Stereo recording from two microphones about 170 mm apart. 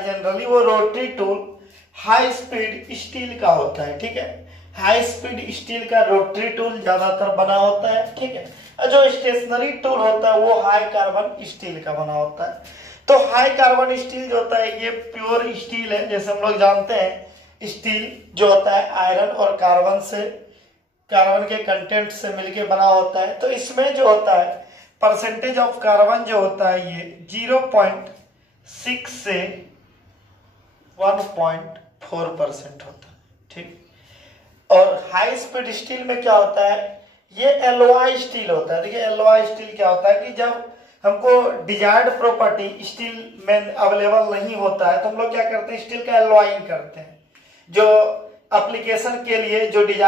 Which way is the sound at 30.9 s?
Centre (ahead or behind).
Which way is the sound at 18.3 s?
30° right (ahead or behind).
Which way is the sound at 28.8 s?
Centre (ahead or behind).